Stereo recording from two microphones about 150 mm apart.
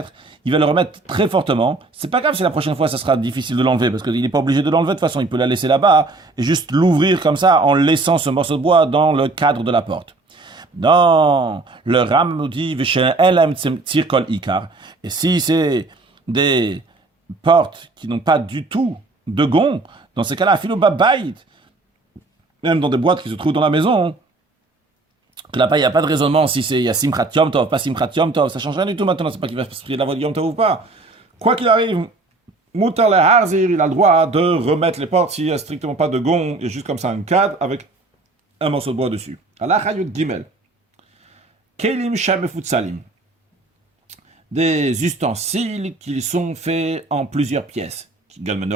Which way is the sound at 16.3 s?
30° right (ahead or behind).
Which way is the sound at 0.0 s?
35° right (ahead or behind).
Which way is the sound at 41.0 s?
45° right (ahead or behind).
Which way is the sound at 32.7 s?
45° right (ahead or behind).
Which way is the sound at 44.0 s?
50° right (ahead or behind).